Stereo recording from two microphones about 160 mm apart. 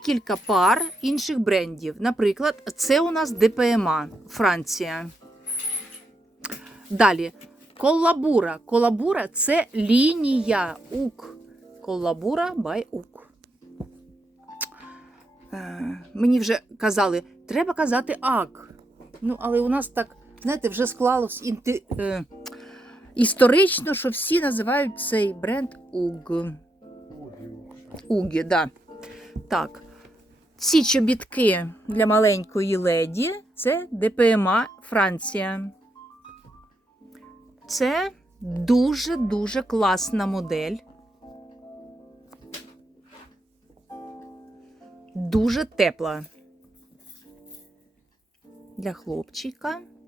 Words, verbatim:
кілька пар інших брендів. Наприклад, це у нас Д П М А, Франція. Далі, Коллабура. Коллабура – це лінія УК. Коллабура by УК. Е, мені вже казали, треба казати АК. Ну, але у нас так, знаєте, вже склалось інти, е, історично, що всі називають цей бренд УГ. УГ, да. Так. Ці чобітки для маленької леді – це Д П М А, Франція. Це дуже-дуже класна модель. Дуже тепла. Для хлопчика.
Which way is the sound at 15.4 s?
Centre (ahead or behind).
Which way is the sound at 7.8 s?
5° right (ahead or behind).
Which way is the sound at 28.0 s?
5° left (ahead or behind).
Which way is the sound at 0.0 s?
Centre (ahead or behind).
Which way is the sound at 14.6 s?
10° right (ahead or behind).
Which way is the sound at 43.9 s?
20° left (ahead or behind).